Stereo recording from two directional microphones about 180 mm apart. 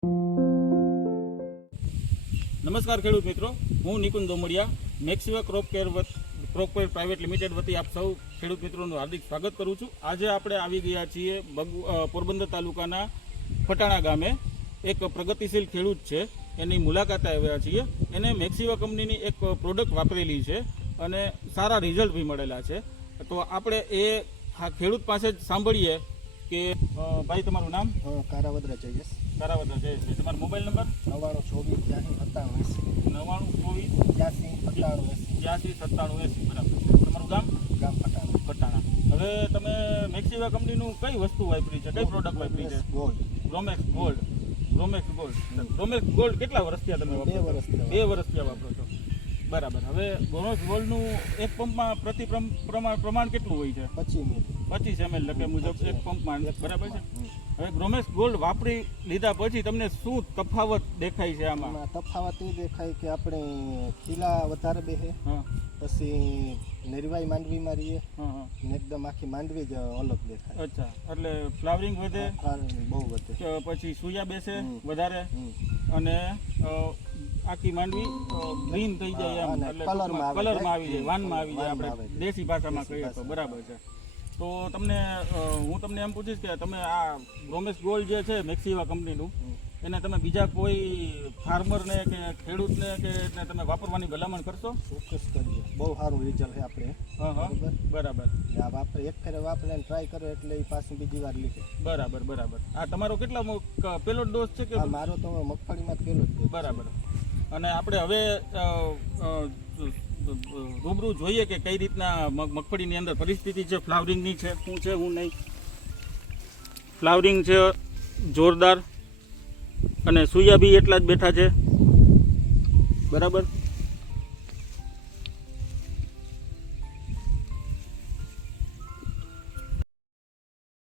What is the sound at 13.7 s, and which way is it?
Speech, 45° left (ahead or behind).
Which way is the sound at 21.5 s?
20° left (ahead or behind).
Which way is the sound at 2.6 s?
35° left (ahead or behind).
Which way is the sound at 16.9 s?
15° left (ahead or behind).